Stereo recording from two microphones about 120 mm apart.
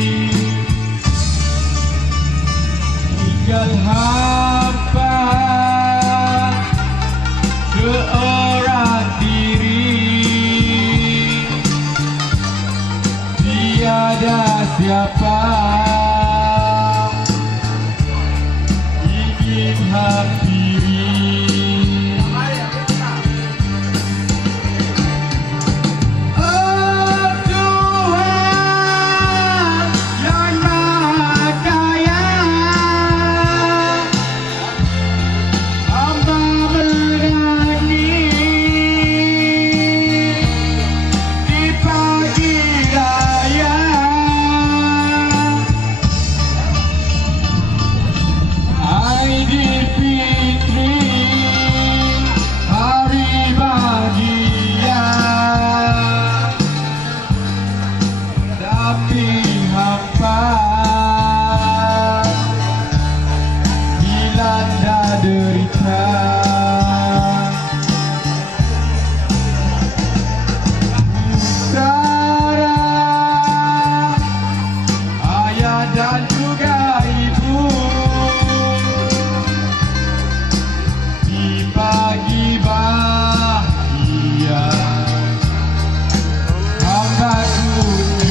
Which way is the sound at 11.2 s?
35° right (ahead or behind).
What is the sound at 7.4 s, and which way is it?
Music, 35° right (ahead or behind).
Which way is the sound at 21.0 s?
40° right (ahead or behind).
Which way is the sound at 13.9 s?
30° right (ahead or behind).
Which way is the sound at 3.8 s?
30° right (ahead or behind).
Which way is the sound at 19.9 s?
30° right (ahead or behind).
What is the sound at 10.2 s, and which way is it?
Music, 70° right (ahead or behind).